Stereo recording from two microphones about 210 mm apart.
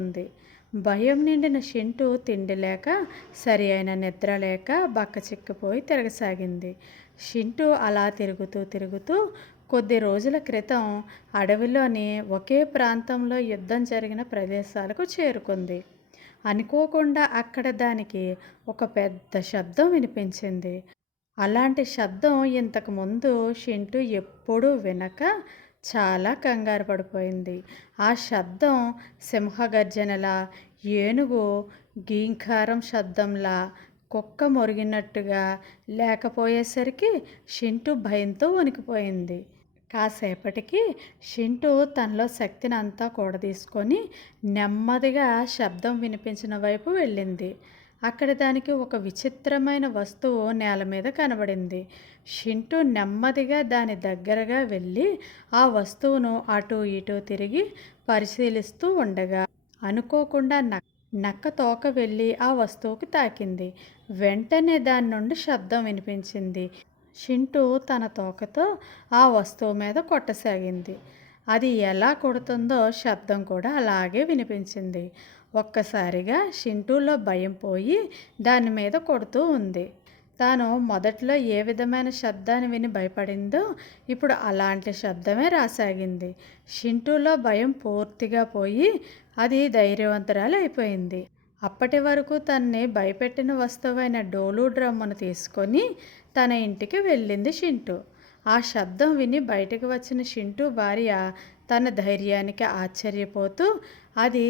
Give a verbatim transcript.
ఉంది. భయం నిండిన చింటూ తిండి లేక సరి అయిన నిద్ర లేక బక్క చిక్కిపోయి తిరగసాగింది. చింటూ అలా తిరుగుతూ తిరుగుతూ కొద్ది రోజుల క్రితం అడవిలోని ఒకే ప్రాంతంలో యుద్ధం జరిగిన ప్రదేశాలకు చేరుకుంది. అనుకోకుండా అక్కడ దానికి ఒక పెద్ద శబ్దం వినిపించింది. అలాంటి శబ్దం ఇంతకు ముందు చింటూ ఎప్పుడూ వినక చాలా కంగారు పడిపోయింది. ఆ శబ్దం సింహగర్జనలా, ఏనుగు గీంకారం శబ్దంలా, కుక్క మొరిగినట్టుగా లేకపోయేసరికి చింటూ భయంతో వణికిపోయింది. కాసేపటికి చింటూ తనలో శక్తిని అంతా కూడదీసుకొని నెమ్మదిగా శబ్దం వినిపించిన వైపు వెళ్ళింది. అక్కడ దానికి ఒక విచిత్రమైన వస్తువు నేల మీద కనబడింది. చింటూ నెమ్మదిగా దాని దగ్గరగా వెళ్ళి ఆ వస్తువును అటు ఇటు తిరిగి పరిశీలిస్తూ ఉండగా అనుకోకుండా నక్క తోక వెళ్ళి ఆ వస్తువుకి తాకింది. వెంటనే దాని నుండి శబ్దం వినిపించింది. చింటూ తన తోకతో ఆ వస్తువు మీద కొట్టసాగింది. అది ఎలా కొడుతుందో శబ్దం కూడా అలాగే వినిపించింది. ఒక్కసారిగా చింటూలో భయం పోయి దాని మీద కొడుతూ ఉంది. తాను మొదట్లో ఏ విధమైన శబ్దాన్ని విని భయపడిందో ఇప్పుడు అలాంటి శబ్దమే రాసాగింది. చింటూలో భయం పూర్తిగా పోయి అది ధైర్యవంతురాలు అయిపోయింది. అప్పటి వరకు తనని భయపెట్టిన వస్తువైన డోలు డ్రమ్మును తీసుకొని తన ఇంటికి వెళ్ళింది చింటూ. ఆ శబ్దం విని బయటకు వచ్చిన చింటూ భార్య తన ధైర్యానికి ఆశ్చర్యపోతూ అది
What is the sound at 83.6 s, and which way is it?
A woman's voice, 50° left (ahead or behind).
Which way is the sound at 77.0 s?
45° left (ahead or behind).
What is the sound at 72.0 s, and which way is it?
A woman's voice, 45° left (ahead or behind).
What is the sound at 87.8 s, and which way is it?
A woman's voice, 40° left (ahead or behind).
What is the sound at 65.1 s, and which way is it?
A woman's voice, 65° left (ahead or behind).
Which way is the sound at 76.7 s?
60° left (ahead or behind).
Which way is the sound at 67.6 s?
35° left (ahead or behind).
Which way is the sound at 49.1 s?
75° left (ahead or behind).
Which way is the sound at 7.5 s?
45° left (ahead or behind).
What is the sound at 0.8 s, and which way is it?
A woman's voice, 45° left (ahead or behind).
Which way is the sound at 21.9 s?
40° left (ahead or behind).